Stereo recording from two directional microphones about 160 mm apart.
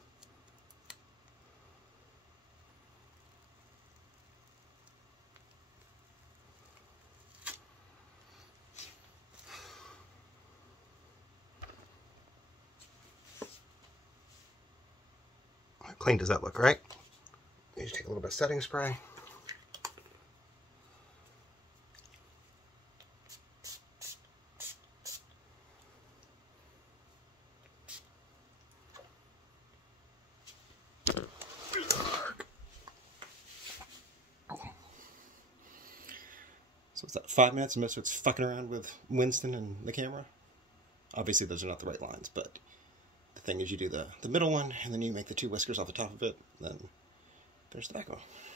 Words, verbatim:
How clean does that look, right? You just take a little bit of setting spray. So it's that five minutes and Mister It's fucking around with Winston and the camera. Obviously those are not the right lines, but the thing is you do the, the middle one, and then you make the two whiskers off the top of it, and then there's the back one.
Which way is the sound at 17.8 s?
Centre (ahead or behind).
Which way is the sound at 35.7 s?
60° right (ahead or behind).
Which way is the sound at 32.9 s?
25° right (ahead or behind).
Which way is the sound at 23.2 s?
20° right (ahead or behind).